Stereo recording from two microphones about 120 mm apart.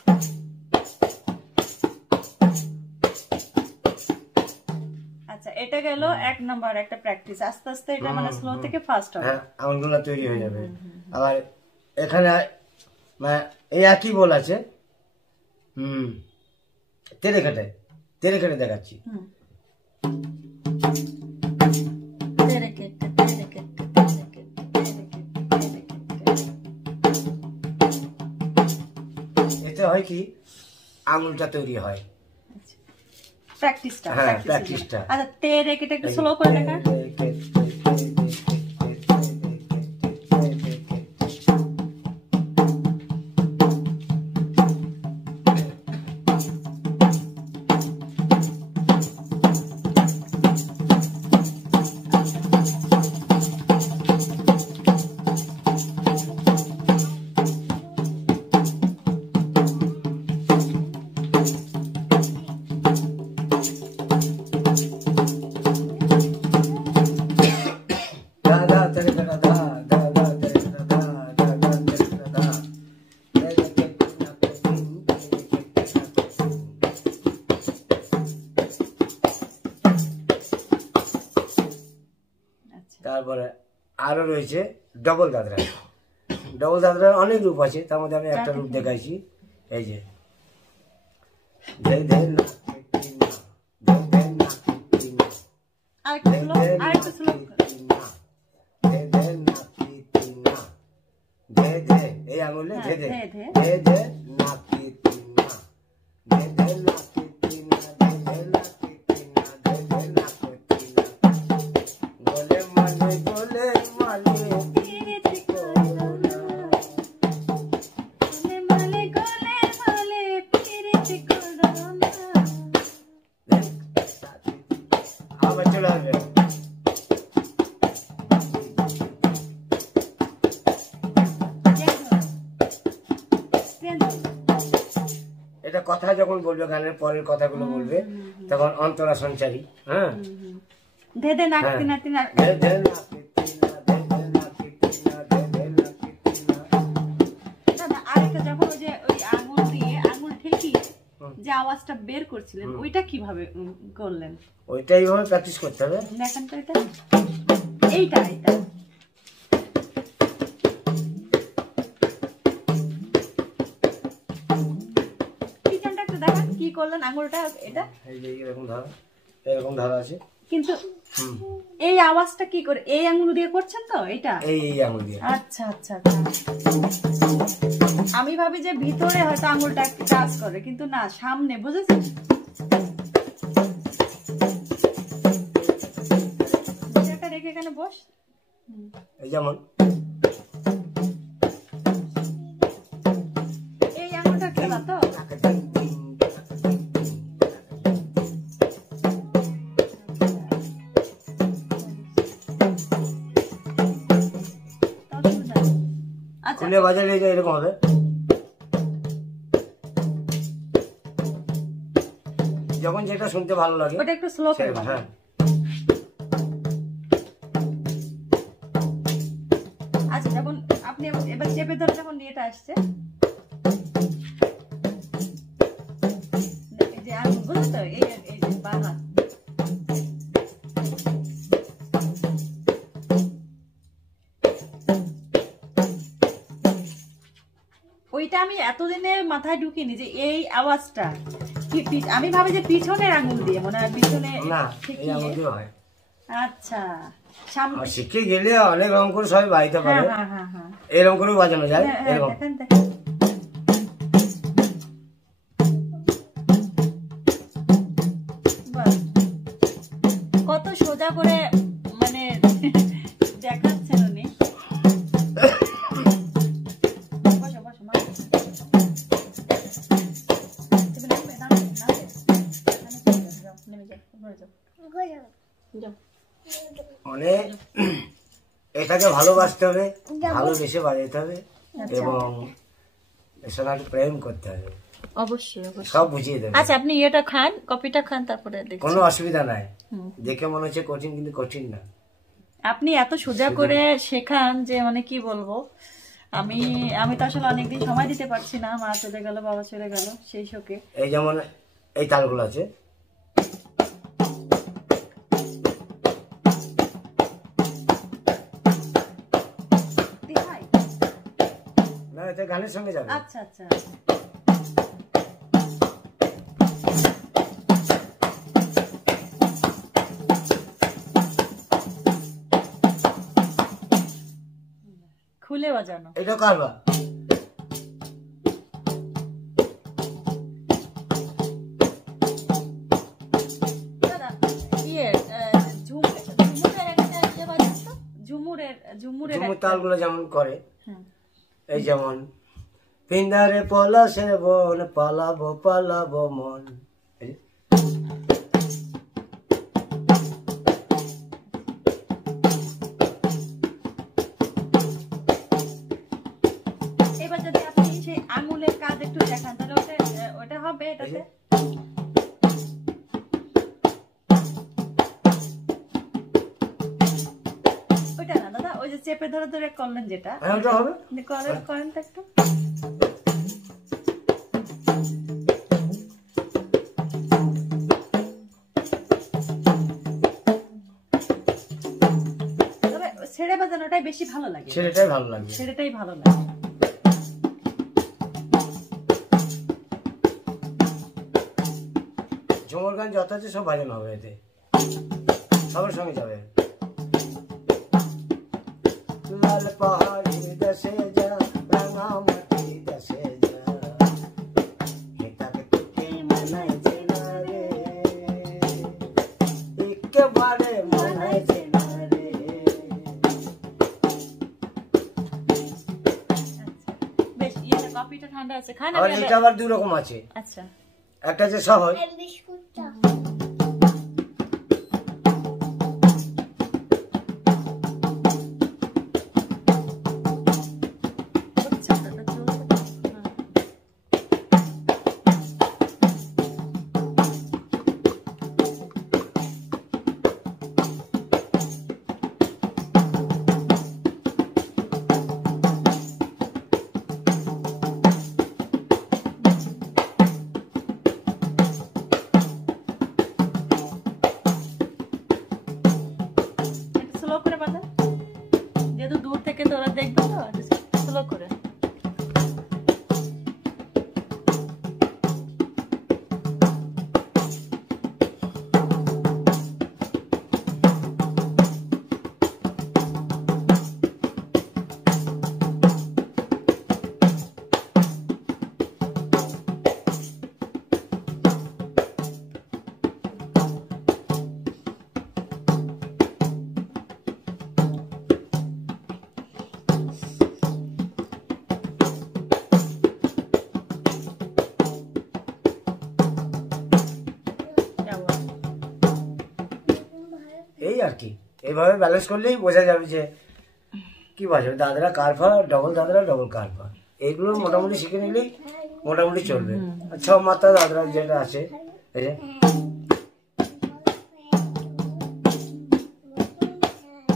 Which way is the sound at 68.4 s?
35° left (ahead or behind).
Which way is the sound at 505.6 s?
35° left (ahead or behind).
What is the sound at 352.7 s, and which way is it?
Music, 35° left (ahead or behind).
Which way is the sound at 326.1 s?
30° left (ahead or behind).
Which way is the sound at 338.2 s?
20° right (ahead or behind).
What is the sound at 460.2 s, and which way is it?
Music, 30° left (ahead or behind).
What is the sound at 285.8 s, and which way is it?
Speech, 25° left (ahead or behind).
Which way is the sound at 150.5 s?
40° left (ahead or behind).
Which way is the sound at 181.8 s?
25° left (ahead or behind).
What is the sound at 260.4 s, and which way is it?
Music, 25° right (ahead or behind).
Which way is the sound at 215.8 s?
30° left (ahead or behind).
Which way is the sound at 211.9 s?
30° left (ahead or behind).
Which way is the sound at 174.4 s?
25° left (ahead or behind).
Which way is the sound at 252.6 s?
35° left (ahead or behind).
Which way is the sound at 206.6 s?
25° left (ahead or behind).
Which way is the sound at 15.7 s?
30° left (ahead or behind).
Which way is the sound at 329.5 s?
35° left (ahead or behind).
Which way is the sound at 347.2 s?
30° left (ahead or behind).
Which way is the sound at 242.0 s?
25° right (ahead or behind).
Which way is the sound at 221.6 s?
20° right (ahead or behind).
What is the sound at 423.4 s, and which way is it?
Music, 30° left (ahead or behind).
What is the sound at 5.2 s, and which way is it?
A woman's voice, 15° right (ahead or behind).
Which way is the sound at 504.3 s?
15° left (ahead or behind).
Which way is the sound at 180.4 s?
15° right (ahead or behind).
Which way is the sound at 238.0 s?
25° right (ahead or behind).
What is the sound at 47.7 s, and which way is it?
Music, 40° left (ahead or behind).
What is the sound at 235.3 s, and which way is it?
Music, 30° left (ahead or behind).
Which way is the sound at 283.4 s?
20° left (ahead or behind).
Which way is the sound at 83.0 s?
25° left (ahead or behind).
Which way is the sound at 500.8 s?
25° left (ahead or behind).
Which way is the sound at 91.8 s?
25° left (ahead or behind).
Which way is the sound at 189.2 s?
25° left (ahead or behind).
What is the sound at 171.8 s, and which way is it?
A woman's voice, 15° right (ahead or behind).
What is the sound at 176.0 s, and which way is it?
Music, 30° left (ahead or behind).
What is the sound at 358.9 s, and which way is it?
Music, 35° left (ahead or behind).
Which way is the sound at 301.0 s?
20° left (ahead or behind).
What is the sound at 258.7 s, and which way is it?
Music, 30° left (ahead or behind).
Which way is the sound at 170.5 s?
5° right (ahead or behind).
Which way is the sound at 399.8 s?
30° left (ahead or behind).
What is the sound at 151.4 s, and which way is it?
A woman's voice, 10° right (ahead or behind).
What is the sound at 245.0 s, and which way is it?
A man's voice, 20° left (ahead or behind).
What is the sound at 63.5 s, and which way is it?
Music, 40° left (ahead or behind).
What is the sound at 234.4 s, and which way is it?
Music, 30° left (ahead or behind).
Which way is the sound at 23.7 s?
40° left (ahead or behind).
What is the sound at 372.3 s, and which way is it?
Music, 35° left (ahead or behind).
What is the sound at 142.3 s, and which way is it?
Music, 30° left (ahead or behind).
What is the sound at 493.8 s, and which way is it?
Music, 30° left (ahead or behind).